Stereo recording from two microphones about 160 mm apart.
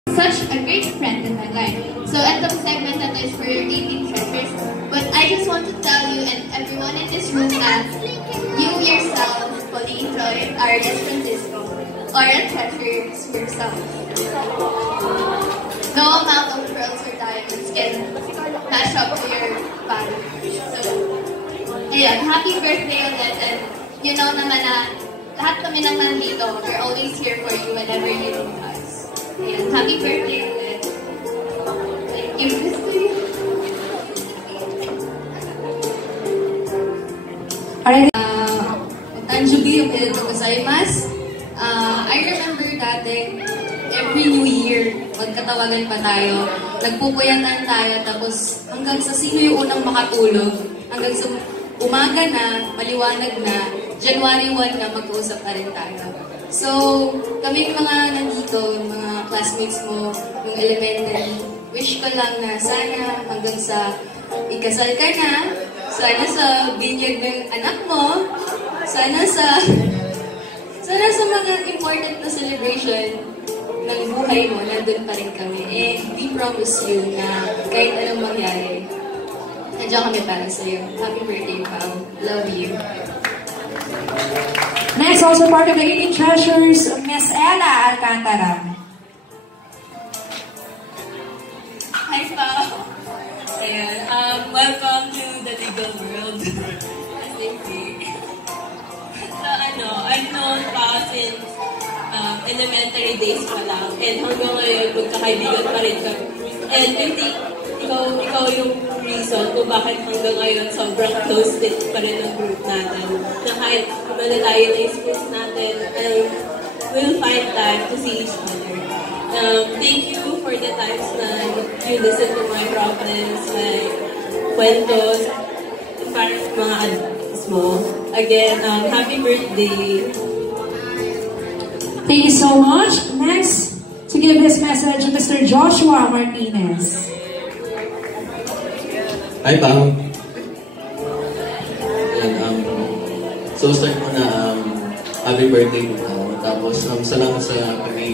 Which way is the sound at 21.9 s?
20° right (ahead or behind).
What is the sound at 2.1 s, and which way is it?
A woman's voice, 20° right (ahead or behind).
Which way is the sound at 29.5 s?
20° right (ahead or behind).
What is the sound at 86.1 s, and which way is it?
A woman's voice, 15° right (ahead or behind).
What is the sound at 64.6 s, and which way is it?
A woman's voice, 20° right (ahead or behind).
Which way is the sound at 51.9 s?
20° right (ahead or behind).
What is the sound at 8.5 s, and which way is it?
A woman's voice, 20° right (ahead or behind).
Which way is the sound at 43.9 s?
20° right (ahead or behind).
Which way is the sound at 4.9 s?
20° right (ahead or behind).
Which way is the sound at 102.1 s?
15° right (ahead or behind).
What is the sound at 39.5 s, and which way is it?
A woman's voice, 20° right (ahead or behind).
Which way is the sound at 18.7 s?
20° right (ahead or behind).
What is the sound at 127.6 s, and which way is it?
Speech, 10° right (ahead or behind).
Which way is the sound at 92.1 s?
15° right (ahead or behind).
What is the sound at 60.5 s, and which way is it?
A woman's voice, 20° right (ahead or behind).